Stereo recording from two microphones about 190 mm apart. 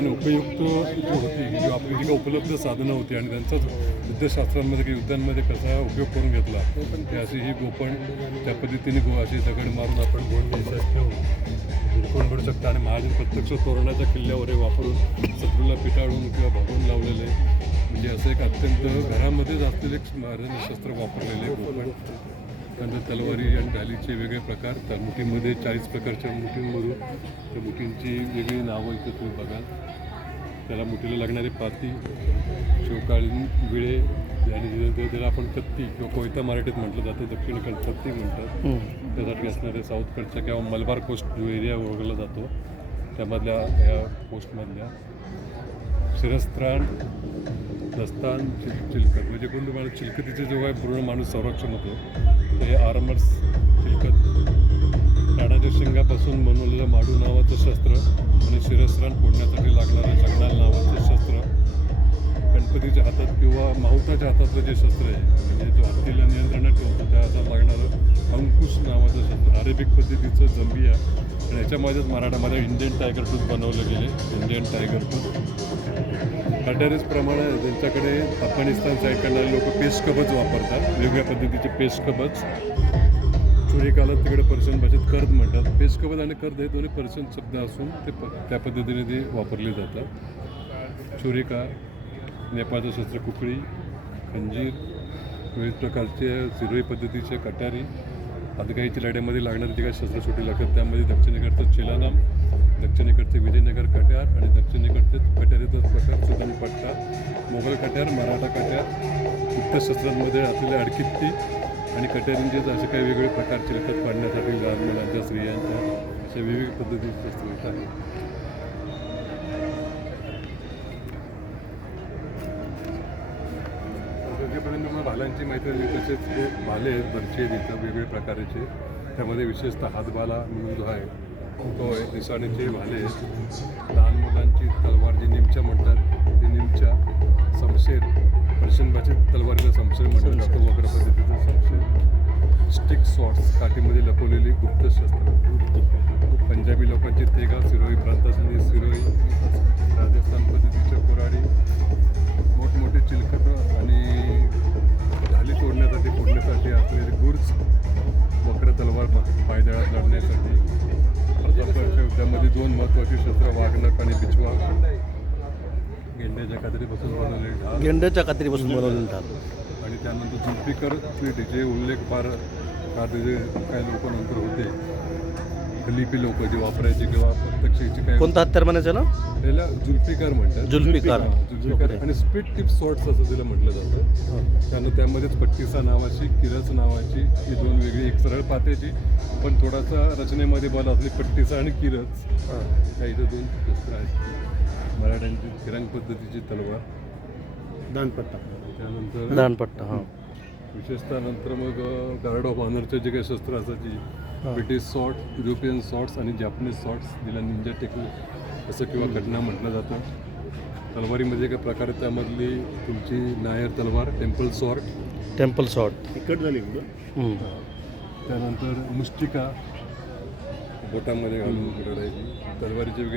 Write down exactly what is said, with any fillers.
उपयुक्त होती किंवा आपली जी उपलब्ध साधनं होती आणि त्यांचाच युद्धशास्त्रांमध्ये किंवा युद्धांमध्ये कसा उपयोग करून घेतला ते अशी ही गोपण त्या पद्धतीने गो अशी दगड मारून आपण गोल देशात ठेवून कोण करू शकता आणि महाराज प्रत्यक्ष तोरणाच्या किल्ल्यावर हे वापरून शत्रूला पिटाळून किंवा भागून लावलेले म्हणजे असं एक अत्यंत घरामध्येच असलेले एक महाराजांनी शस्त्र वापरलेले गोपण. त्यानंतर तलवारी आणि ढालीचे वेगळे प्रकार त्या मुठीमध्ये चाळीस प्रकारच्या मुठींमधून त्या मुठींची वेगळी नावं इथं तुम्ही बघाल. त्याला मुठीला लागणारे पाती शिवकालीन विळे आणि त्याला आपण कत्ती किंवा कोयता मराठीत म्हटलं जातं, दक्षिणेकडे कत्ती म्हणतात. त्यासाठी असणारे साऊथकडच्या किंवा मलबार कोस्ट जो एरिया ओळखला जातो त्यामधल्या या पोस्टमधल्या शिरस्त्राण दस्तान चिल चिलकत म्हणजे कोण तुम्हाला चिलकतीचे जो आहे पूर्ण माणूस संरक्षण होतो ते आर्मर्स चिलकत, टाणाच्या शिंगापासून बनवलेलं माडू नावाचं शस्त्र आणि शिरस्त्राण फोडण्यासाठी लागणारं जगनाल नावाचं शस्त्र, गणपतीच्या हातात किंवा माहुताच्या हातातलं जे शस्त्र आहे म्हणजे जो हत्तीला नियंत्रणात ठेवतो त्या हातात लागणारं अंकुश नावाचं शस्त्र, अरेबिक पद्धतीचं जंबिया आणि याच्यामध्येच मराठामध्ये इंडियन टायगर टूथ बनवले गेले. इंडियन टायगर टूथ कटॅरिसप्रमाणे त्यांच्याकडे अफगाणिस्तान साईडकडे लोक पेस्ट कबच वापरतात, वेगवेगळ्या पद्धतीचे पेस्ट कबच. चोरी कालात तिकडे पर्शियन भाषेत कर्द म्हणतात. पेस्ट कबच आणि कर्द हे दोन्ही पर्शियन शब्द असून ते प त्या पद्धतीने ते वापरले जातात. छुरिका, नेपाळचं शस्त्र कुकळी, खंजीर, विविध प्रकारचे सिरोई पद्धतीचे कटारी, अदगाईच्या लढ्यामध्ये लागणारे जे काही शस्त्रसुटी लागतात त्यामध्ये दक्षिणेकडचं चेलानाम, दक्षिणेकडचे विजयनगर कट्यार आणि दक्षिणेकडचे कट्यारीचाच प्रकार सुदान पट्टा, मोगल कट्यार, मराठा कट्यार, गुप्त शस्त्रांमध्ये असलेले अडकित्ती आणि कट्यारींचेच असे काही वेगवेगळे प्रकार चिलकत पाडण्यासाठी लहान मुलांच्या स्त्रियांच्या अशा वेगवेगळ्या पद्धतीचे शस्त्र आहेत. त्याच्यापर्यंत मला भालांची माहिती आहे. तसेच जे भाले आहेत बरचे आहेत वेगवेगळ्या प्रकारचे, त्यामध्ये विशेषतः हातभाला म्हणून जो आहे तो आहे. निशाणीचे भाले आहेत. लहान मुलांची तलवार जी निमच्या म्हणतात ती निमच्या, समशेर पर्शियन भाषेत तलवारीला समशेर म्हटलं जातो वगैरे पद्धतीचं समशेर, स्टिक शॉट्स काठीमध्ये लपवलेली गुप्त शस्त्र, पंजाबी लोकांची तेगा, सिरोई प्रांतासाठी सिरोई, राजस्थान पद्धतीच्या कुऱ्हाडी, मोठमोठे चिलखतं आणि ढाली तोडण्यासाठी फोडण्यासाठी असलेले गुर्ज, वक्र तलवार पायदळात लढण्यासाठी. प्रतापगडच्या युद्धामध्ये दोन महत्त्वाची शस्त्र वाघनख आणि बिछवा, गेंड्याच्या कात्रीपासून बनवलेले ढाल गेंड्याच्या कात्रीपासून बनवलेले ढाल आणि त्यानंतर जुल्फिकर जे उल्लेख फार फार जे काही लोक नंतर होते खलिफी लोक जे वापरायचे किंवा प्रत्यक्ष काय कोणता हत्यार म्हणायचं ना त्याला जुल्फिकार म्हणतात. जुल्फिकार जुल्फिकार आणि स्पीड टिप शॉट्स असं तिला म्हटलं जातं. त्यानं त्यामध्येच पट्टीसा नावाची, किरस नावाची ही दोन वेगळी, एक सरळ पात्याची पण थोडासा रचनेमध्ये बल असली पट्टीसा आणि किरस, त्या इथं दोन शस्त्र आहेत. मराठ्यांची फिरंग पद्धतीची तलवार, दानपट्टा, त्यानंतर दानपट्टा हां विशेषतः नंतर मग गार्ड ऑफ ऑनरचे जे काही शस्त्र असायची ब्रिटिश शॉर्ट, युरोपियन शॉर्ट्स आणि जॅपनीज शॉर्ट्स, जिला निंजा टेक्निक असं किंवा घटना म्हटलं जातं. तलवारीमध्ये काही प्रकार आहेत त्यामधली तुमची नायर तलवार, temple short, temple short cut झाली. त्यानंतर मुष्टिका बोटामध्ये घालून लढायची. तलवारीचे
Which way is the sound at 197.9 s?
60° right (ahead or behind).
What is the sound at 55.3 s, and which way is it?
Speech, 40° right (ahead or behind).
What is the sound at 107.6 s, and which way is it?
Speech, 50° right (ahead or behind).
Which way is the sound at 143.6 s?
60° left (ahead or behind).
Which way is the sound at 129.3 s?
65° left (ahead or behind).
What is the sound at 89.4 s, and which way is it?
Speech, 45° right (ahead or behind).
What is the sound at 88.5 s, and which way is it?
Speech, 45° right (ahead or behind).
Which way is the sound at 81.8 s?
40° right (ahead or behind).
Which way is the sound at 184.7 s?
55° left (ahead or behind).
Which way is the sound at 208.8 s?
60° left (ahead or behind).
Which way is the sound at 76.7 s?
45° right (ahead or behind).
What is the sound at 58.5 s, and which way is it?
Speech, 40° right (ahead or behind).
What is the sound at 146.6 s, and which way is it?
Speech, 60° left (ahead or behind).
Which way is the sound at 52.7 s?
40° right (ahead or behind).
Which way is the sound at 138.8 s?
60° left (ahead or behind).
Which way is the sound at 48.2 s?
45° right (ahead or behind).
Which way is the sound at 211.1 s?
70° left (ahead or behind).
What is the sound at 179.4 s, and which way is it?
Speech, 60° left (ahead or behind).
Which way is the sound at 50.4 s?
45° right (ahead or behind).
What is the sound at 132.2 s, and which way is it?
A man's voice, 65° left (ahead or behind).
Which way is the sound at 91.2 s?
50° right (ahead or behind).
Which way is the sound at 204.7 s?
60° left (ahead or behind).